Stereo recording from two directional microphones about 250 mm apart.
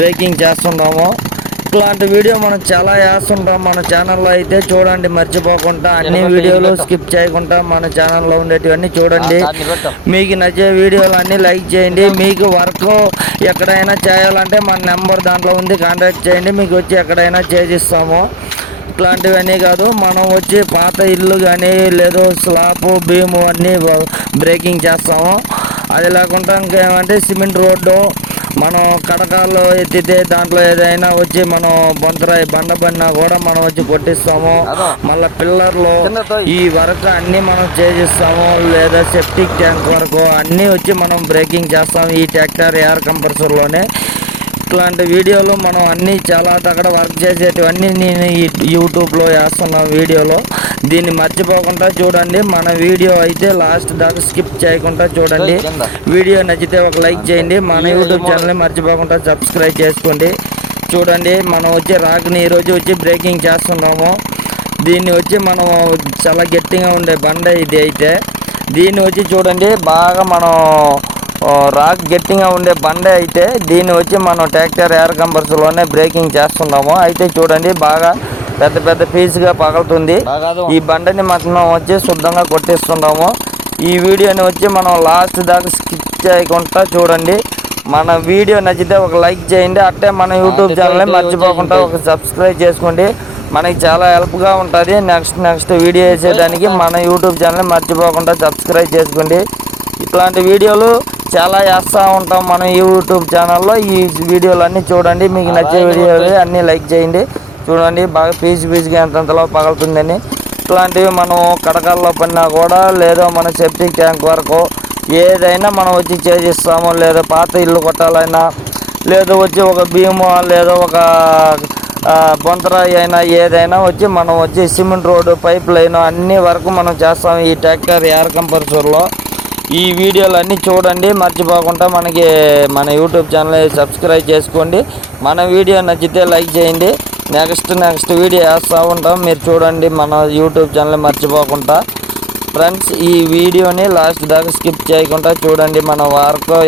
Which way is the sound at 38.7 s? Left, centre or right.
Right.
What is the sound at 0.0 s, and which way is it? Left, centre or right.
Speech, right.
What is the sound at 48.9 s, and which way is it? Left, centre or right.
Speech, right.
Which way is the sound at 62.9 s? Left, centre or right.
Right.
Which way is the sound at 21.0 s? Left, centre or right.
Right.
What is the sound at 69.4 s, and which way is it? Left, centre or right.
Speech, centre.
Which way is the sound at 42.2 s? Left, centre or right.
Right.